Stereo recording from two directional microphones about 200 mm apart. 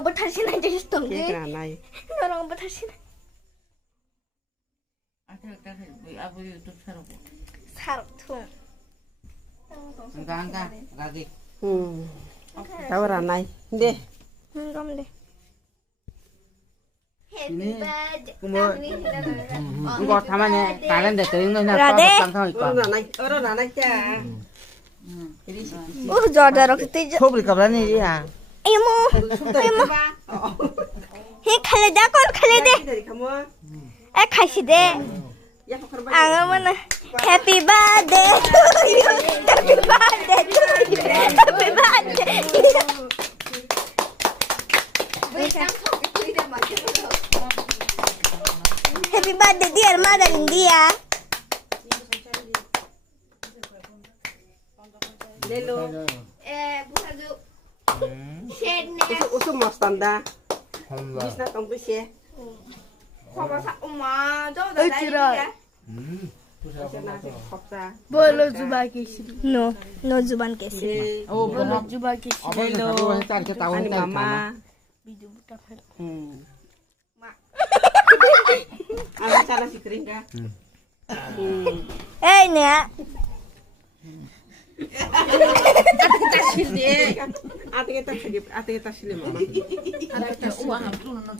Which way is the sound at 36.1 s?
Centre (ahead or behind).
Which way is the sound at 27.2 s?
10° left (ahead or behind).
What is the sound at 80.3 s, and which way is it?
Speech, 20° left (ahead or behind).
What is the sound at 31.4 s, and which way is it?
A child's voice, centre (ahead or behind).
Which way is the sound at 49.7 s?
15° left (ahead or behind).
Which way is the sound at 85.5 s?
35° right (ahead or behind).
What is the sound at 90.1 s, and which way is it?
A woman's voice, 55° right (ahead or behind).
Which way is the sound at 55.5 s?
10° right (ahead or behind).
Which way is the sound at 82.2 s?
5° right (ahead or behind).